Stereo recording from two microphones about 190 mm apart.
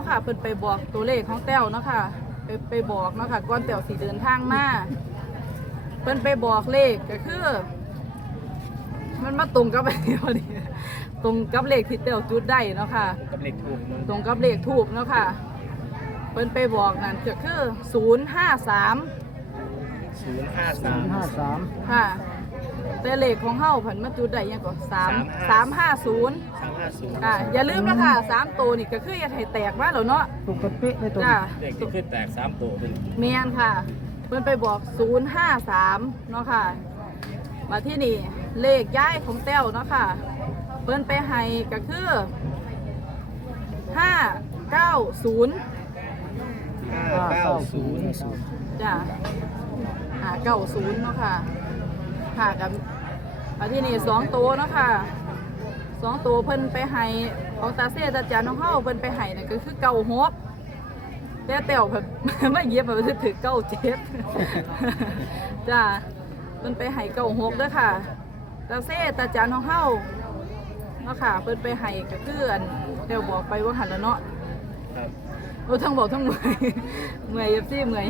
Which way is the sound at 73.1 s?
10° right (ahead or behind).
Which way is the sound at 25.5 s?
10° right (ahead or behind).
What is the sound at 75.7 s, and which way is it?
A woman's voice, 10° right (ahead or behind).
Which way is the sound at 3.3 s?
10° right (ahead or behind).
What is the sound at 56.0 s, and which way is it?
Speech, 10° right (ahead or behind).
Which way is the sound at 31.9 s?
40° right (ahead or behind).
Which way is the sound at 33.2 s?
10° right (ahead or behind).